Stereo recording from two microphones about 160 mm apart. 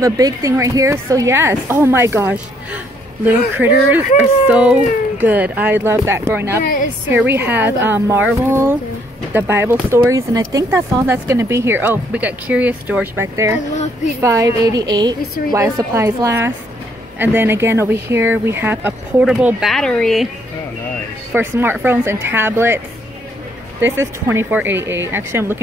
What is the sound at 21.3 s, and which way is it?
Speech, 10° right (ahead or behind).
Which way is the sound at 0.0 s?
20° right (ahead or behind).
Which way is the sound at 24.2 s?
15° right (ahead or behind).